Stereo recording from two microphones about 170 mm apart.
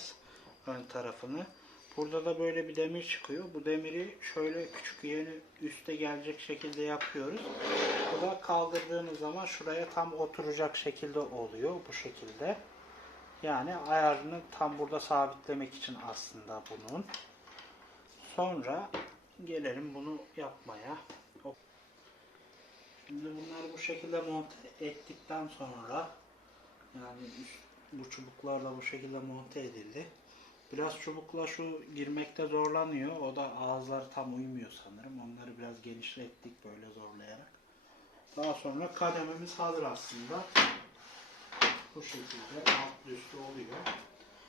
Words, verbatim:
ön tarafını. Burada da böyle bir demir çıkıyor. Bu demiri şöyle küçük yeni üste gelecek şekilde yapıyoruz. Bu da kaldırdığınız zaman şuraya tam oturacak şekilde oluyor. Bu şekilde. Yani ayarını tam burada sabitlemek için aslında bunun. Sonra gelelim bunu yapmaya. Şimdi bunları bu şekilde monte ettikten sonra, yani bu çubuklarla bu şekilde monte edildi. Biraz çubukla şu girmekte zorlanıyor. O da ağızları tam uymuyor sanırım. Onları biraz genişlettik böyle zorlayarak. Daha sonra kadememiz hazır aslında. Bu şekilde alt üstü oluyor.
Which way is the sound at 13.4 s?
10° left (ahead or behind).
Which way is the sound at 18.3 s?
10° left (ahead or behind).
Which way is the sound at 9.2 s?
15° left (ahead or behind).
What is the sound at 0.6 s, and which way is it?
Speech, centre (ahead or behind).